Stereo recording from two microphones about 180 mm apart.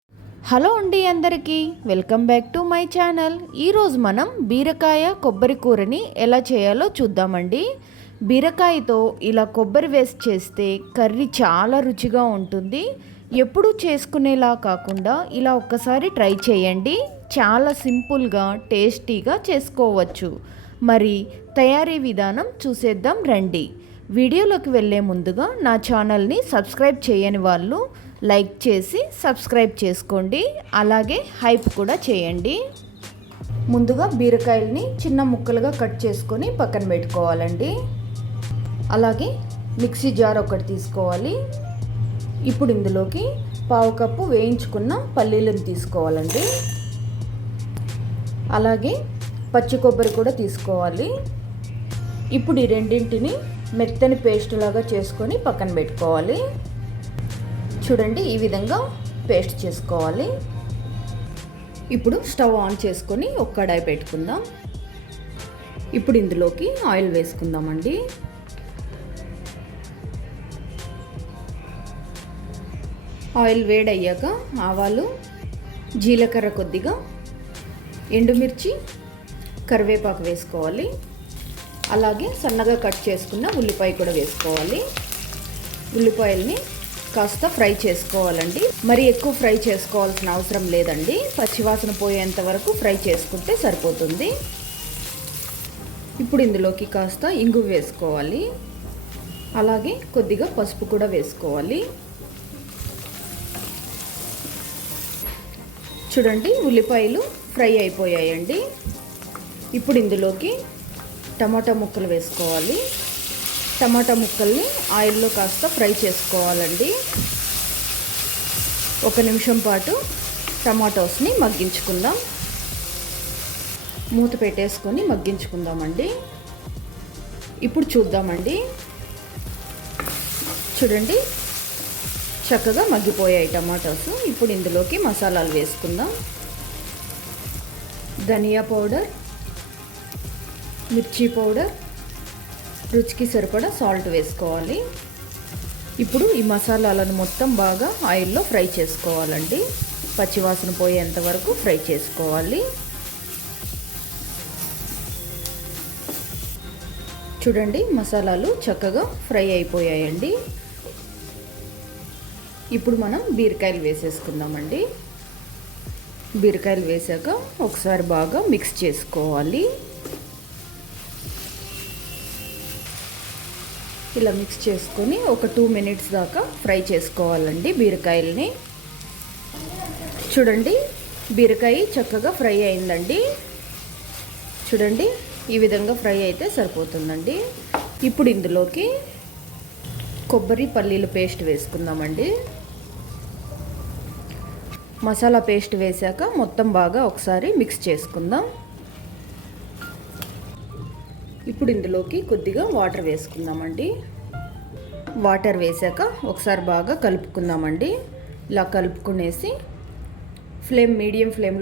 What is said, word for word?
Hello అండి అందరికీ welcome back to my channel. ఈరోజు మనం బీరకాయ కొబ్బరి కూరని ఎలా చేయాలో చూద్దామండి. బీరకాయతో ఇలా కొబ్బరి వేస్ట్ చేస్తే కర్రీ చాలా రుచిగా ఉంటుంది. ఎప్పుడూ చేసుకునేలా కాకుండా ఇలా ఒక్కసారి ట్రై చేయండి. చాలా సింపుల్గా టేస్టీగా చేసుకోవచ్చు. మరి తయారీ విధానం చూసేద్దాం రండి. వీడియోలోకి వెళ్ళే ముందుగా నా ఛానల్ని సబ్స్క్రైబ్ చేయని వాళ్ళు లైక్ చేసి సబ్స్క్రైబ్ చేసుకోండి. అలాగే హైప్ కూడా చేయండి. ముందుగా బీరకాయల్ని చిన్న ముక్కలుగా కట్ చేసుకొని పక్కన పెట్టుకోవాలండి. అలాగే మిక్సీ జార్ ఒకటి తీసుకోవాలి. ఇప్పుడు ఇందులోకి పావు కప్పు వేయించుకున్న పల్లీలను తీసుకోవాలండి. అలాగే పచ్చి కొబ్బరి కూడా తీసుకోవాలి. ఇప్పుడు ఈ రెండింటిని మెత్తని పేస్ట్ లాగా చేసుకొని పక్కన పెట్టుకోవాలి. చూడండి, ఈ విధంగా పేస్ట్ చేసుకోవాలి. ఇప్పుడు స్టవ్ ఆన్ చేసుకొని ఒక కడాయి పెట్టుకుందాం. ఇప్పుడు ఇందులోకి ఆయిల్ వేసుకుందామండి. ఆయిల్ వేడయ్యాక ఆవాలు, జీలకర్ర కొద్దిగా, ఎండుమిర్చి, కరివేపాకు వేసుకోవాలి. అలాగే సన్నగా కట్ చేసుకున్న ఉల్లిపాయ కూడా వేసుకోవాలి. ఉల్లిపాయల్ని కాస్త ఫ్రై చేసుకోవాలండి. మరి ఎక్కువ ఫ్రై చేసుకోవాల్సిన అవసరం లేదండి. పచ్చివాసన పోయేంత వరకు ఫ్రై చేసుకుంటే సరిపోతుంది. ఇప్పుడు ఇందులోకి కాస్త ఇంగు వేసుకోవాలి. అలాగే కొద్దిగా పసుపు కూడా వేసుకోవాలి. చూడండి, ఉల్లిపాయలు ఫ్రై అయిపోయాయండి. ఇప్పుడు ఇందులోకి టమాటా ముక్కలు వేసుకోవాలి. టమాటా ముక్కల్ని ఆయిల్లో కాస్త ఫ్రై చేసుకోవాలండి. ఒక నిమిషం పాటు టమాటోస్ని మగ్గించుకుందాం. మూత పెట్టేసుకొని మగ్గించుకుందామండి. ఇప్పుడు చూద్దామండి. చూడండి, చక్కగా మగ్గిపోయాయి టమాటోస్. ఇప్పుడు ఇందులోకి మసాలాలు వేసుకుందాం. ధనియా పౌడర్, మిర్చి పౌడర్, రుచికి సరిపడా సాల్ట్ వేసుకోవాలి. ఇప్పుడు ఈ మసాలాలను మొత్తం బాగా ఆయిల్లో ఫ్రై చేసుకోవాలండి. పచ్చివాసన పోయేంత వరకు ఫ్రై చేసుకోవాలి. చూడండి, మసాలాలు చక్కగా ఫ్రై అయిపోయాయండి. ఇప్పుడు మనం బీరకాయలు వేసేసుకుందామండి. బీరకాయలు వేసాక ఒకసారి బాగా మిక్స్ చేసుకోవాలి. ఇలా మిక్స్ చేసుకొని ఒక టూ మినిట్స్ దాకా ఫ్రై చేసుకోవాలండి బీరకాయల్ని. చూడండి, బీరకాయ చక్కగా ఫ్రై అయిందండి. చూడండి, ఈ విధంగా ఫ్రై అయితే సరిపోతుందండి. ఇప్పుడు ఇందులోకి కొబ్బరి పల్లీల పేస్ట్ వేసుకుందామండి. మసాలా పేస్ట్ వేసాక మొత్తం బాగా ఒకసారి మిక్స్ చేసుకుందాం. ఇప్పుడు ఇందులోకి కొద్దిగా వాటర్ వేసుకుందామండి. వాటర్ వేసాక ఒకసారి బాగా కలుపుకుందామండి. ఇలా కలుపుకునేసి ఫ్లేమ్ మీడియం ఫ్లేమ్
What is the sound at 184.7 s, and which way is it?
Speech, 65° right (ahead or behind).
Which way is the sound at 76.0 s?
55° right (ahead or behind).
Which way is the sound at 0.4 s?
45° right (ahead or behind).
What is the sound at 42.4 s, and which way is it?
A woman's voice, 25° right (ahead or behind).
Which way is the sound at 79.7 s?
50° right (ahead or behind).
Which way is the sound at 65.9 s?
60° right (ahead or behind).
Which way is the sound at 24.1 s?
50° right (ahead or behind).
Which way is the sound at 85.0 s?
Centre (ahead or behind).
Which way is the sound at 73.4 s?
55° right (ahead or behind).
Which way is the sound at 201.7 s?
60° right (ahead or behind).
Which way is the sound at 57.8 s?
20° right (ahead or behind).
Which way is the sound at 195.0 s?
50° right (ahead or behind).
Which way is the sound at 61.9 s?
50° right (ahead or behind).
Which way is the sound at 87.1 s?
50° right (ahead or behind).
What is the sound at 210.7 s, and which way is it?
A woman's voice, 65° right (ahead or behind).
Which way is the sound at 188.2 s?
50° right (ahead or behind).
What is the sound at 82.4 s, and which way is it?
Speech, 35° right (ahead or behind).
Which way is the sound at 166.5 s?
60° right (ahead or behind).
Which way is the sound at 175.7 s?
55° right (ahead or behind).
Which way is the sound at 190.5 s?
60° right (ahead or behind).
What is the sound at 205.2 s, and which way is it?
A woman's voice, 60° right (ahead or behind).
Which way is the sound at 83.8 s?
45° right (ahead or behind).